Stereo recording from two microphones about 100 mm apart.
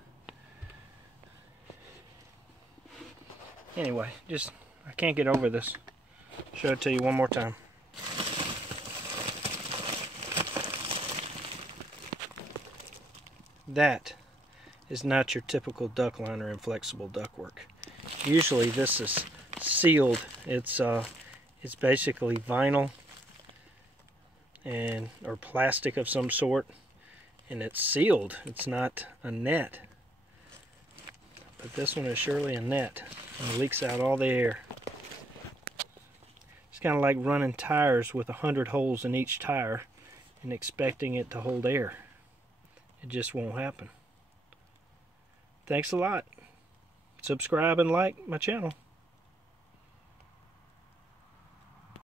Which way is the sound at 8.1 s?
55° right (ahead or behind).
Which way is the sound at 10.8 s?
65° right (ahead or behind).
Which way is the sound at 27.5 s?
15° right (ahead or behind).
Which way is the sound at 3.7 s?
15° right (ahead or behind).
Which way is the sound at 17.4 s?
5° right (ahead or behind).